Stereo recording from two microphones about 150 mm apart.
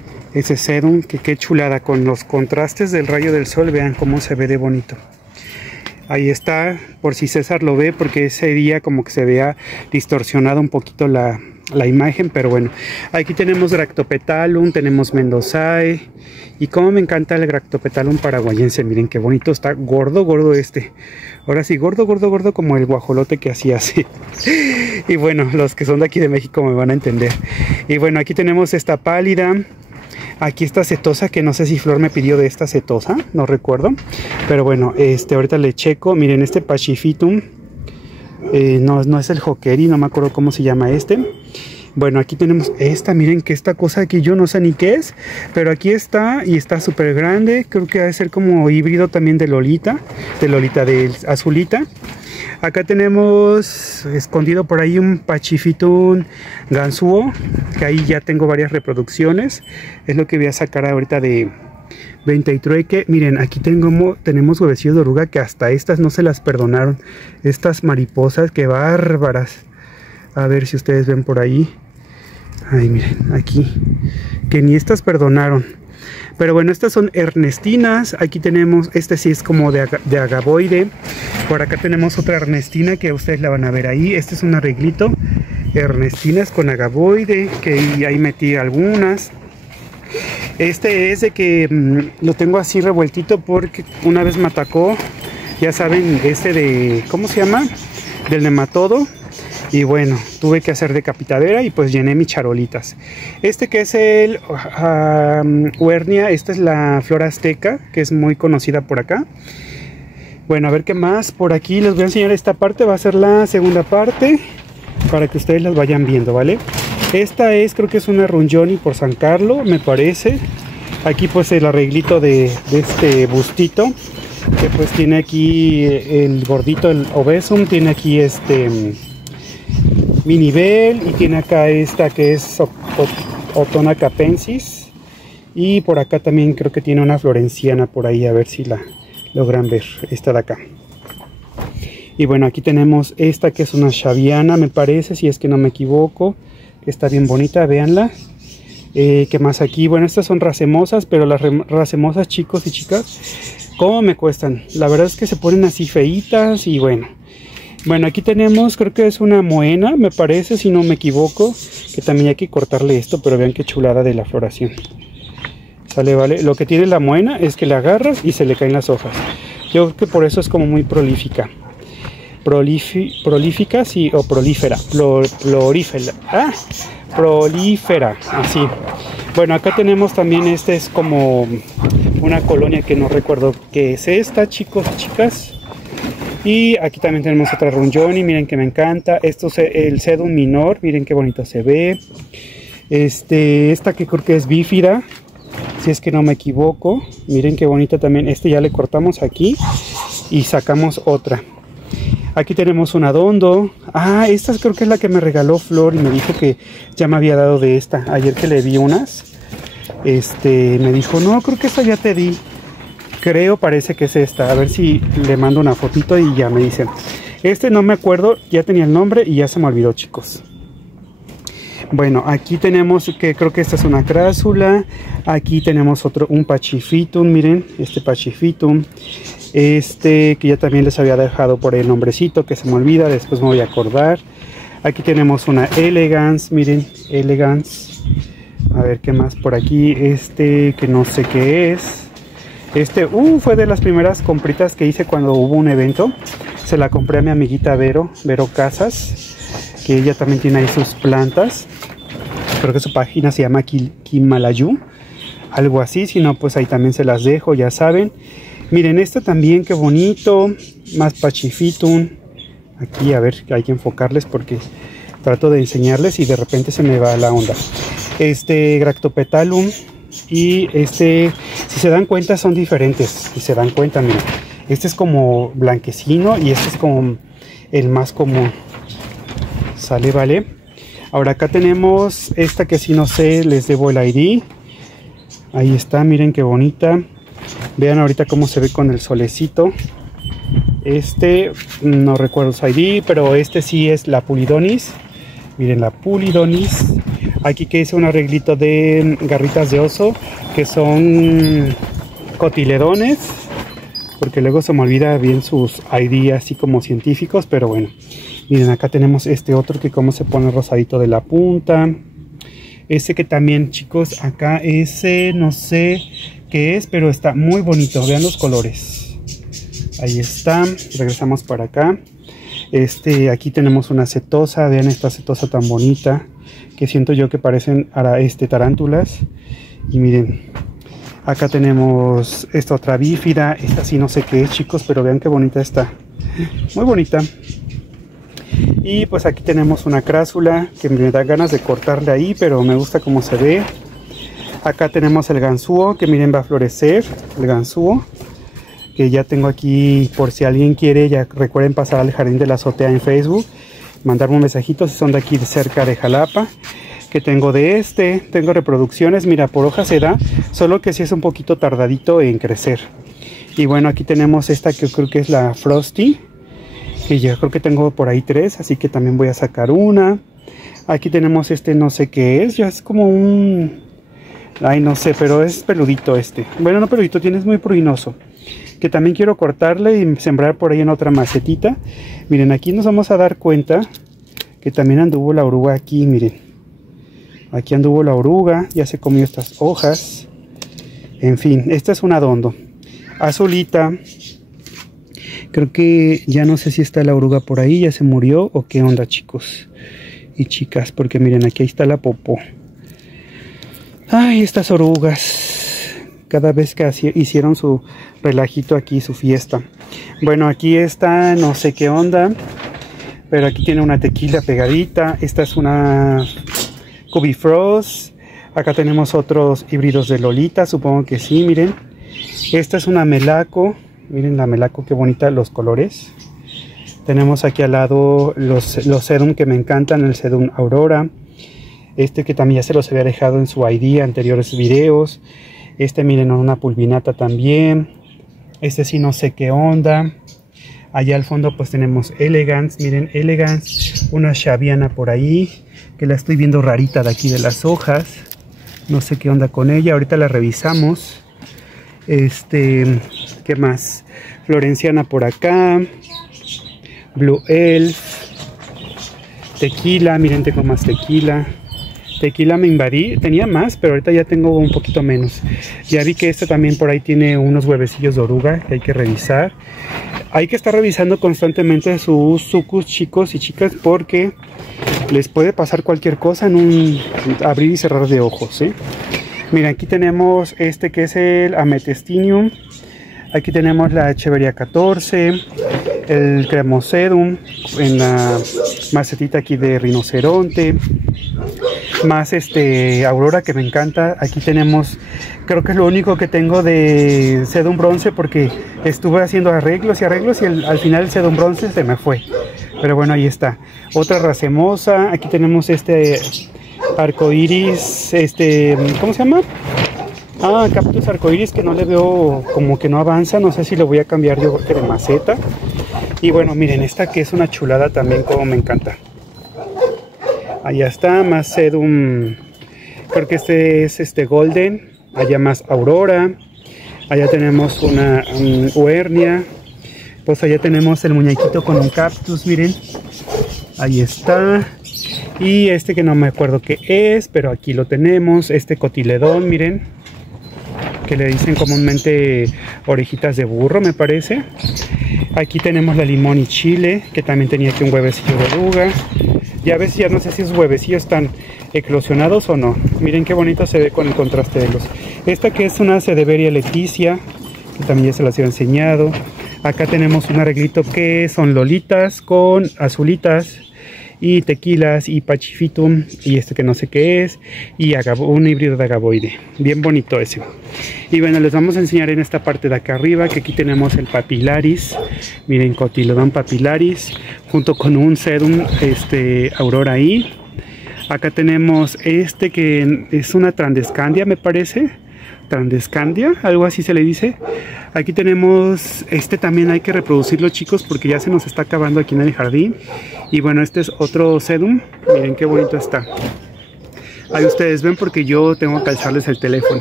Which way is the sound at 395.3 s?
20° left (ahead or behind).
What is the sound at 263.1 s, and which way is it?
Speech, 5° left (ahead or behind).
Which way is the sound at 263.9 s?
5° left (ahead or behind).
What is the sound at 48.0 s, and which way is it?
Speech, 15° right (ahead or behind).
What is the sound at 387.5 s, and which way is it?
Speech, centre (ahead or behind).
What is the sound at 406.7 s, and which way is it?
Speech, 10° left (ahead or behind).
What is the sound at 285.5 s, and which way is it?
Speech, 10° left (ahead or behind).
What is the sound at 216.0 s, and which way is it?
Speech, 10° left (ahead or behind).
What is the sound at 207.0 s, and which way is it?
Speech, 5° left (ahead or behind).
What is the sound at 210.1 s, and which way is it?
Speech, 5° left (ahead or behind).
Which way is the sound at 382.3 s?
Centre (ahead or behind).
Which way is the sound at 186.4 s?
Centre (ahead or behind).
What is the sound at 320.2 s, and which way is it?
Speech, centre (ahead or behind).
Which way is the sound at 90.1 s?
5° left (ahead or behind).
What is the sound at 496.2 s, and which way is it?
Speech, centre (ahead or behind).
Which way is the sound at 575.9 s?
Centre (ahead or behind).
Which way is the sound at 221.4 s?
20° left (ahead or behind).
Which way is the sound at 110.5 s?
5° right (ahead or behind).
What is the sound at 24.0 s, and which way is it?
Speech, 5° right (ahead or behind).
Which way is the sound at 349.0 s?
Centre (ahead or behind).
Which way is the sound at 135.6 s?
5° left (ahead or behind).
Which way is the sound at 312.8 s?
5° left (ahead or behind).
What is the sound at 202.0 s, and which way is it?
Speech, 5° left (ahead or behind).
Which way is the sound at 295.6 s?
Centre (ahead or behind).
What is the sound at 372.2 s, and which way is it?
Speech, 5° left (ahead or behind).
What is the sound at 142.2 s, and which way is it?
Speech, 10° left (ahead or behind).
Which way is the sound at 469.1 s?
10° left (ahead or behind).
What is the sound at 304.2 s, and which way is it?
Speech, 10° left (ahead or behind).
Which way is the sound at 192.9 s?
10° left (ahead or behind).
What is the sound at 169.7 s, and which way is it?
Speech, centre (ahead or behind).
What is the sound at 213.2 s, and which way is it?
Speech, 10° left (ahead or behind).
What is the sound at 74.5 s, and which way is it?
Speech, 15° left (ahead or behind).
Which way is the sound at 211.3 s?
20° left (ahead or behind).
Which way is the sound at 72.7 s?
Centre (ahead or behind).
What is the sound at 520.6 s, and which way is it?
Speech, centre (ahead or behind).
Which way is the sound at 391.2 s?
Centre (ahead or behind).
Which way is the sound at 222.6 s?
10° left (ahead or behind).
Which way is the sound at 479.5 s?
20° left (ahead or behind).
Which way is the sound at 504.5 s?
10° left (ahead or behind).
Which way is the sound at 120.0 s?
Centre (ahead or behind).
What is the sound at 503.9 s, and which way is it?
Speech, 5° right (ahead or behind).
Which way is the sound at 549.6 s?
10° left (ahead or behind).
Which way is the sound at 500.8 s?
10° left (ahead or behind).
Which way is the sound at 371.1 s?
5° left (ahead or behind).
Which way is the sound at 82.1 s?
40° right (ahead or behind).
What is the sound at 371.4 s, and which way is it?
Speech, 10° right (ahead or behind).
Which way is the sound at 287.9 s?
Centre (ahead or behind).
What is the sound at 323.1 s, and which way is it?
Speech, 5° left (ahead or behind).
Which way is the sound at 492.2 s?
10° left (ahead or behind).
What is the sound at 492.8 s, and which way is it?
Speech, 5° right (ahead or behind).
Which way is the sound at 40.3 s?
5° left (ahead or behind).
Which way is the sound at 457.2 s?
Centre (ahead or behind).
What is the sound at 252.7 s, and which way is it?
Speech, 5° left (ahead or behind).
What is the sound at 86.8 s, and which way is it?
Speech, 15° right (ahead or behind).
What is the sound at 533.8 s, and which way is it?
Speech, centre (ahead or behind).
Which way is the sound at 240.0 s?
10° left (ahead or behind).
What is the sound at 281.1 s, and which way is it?
Speech, 5° left (ahead or behind).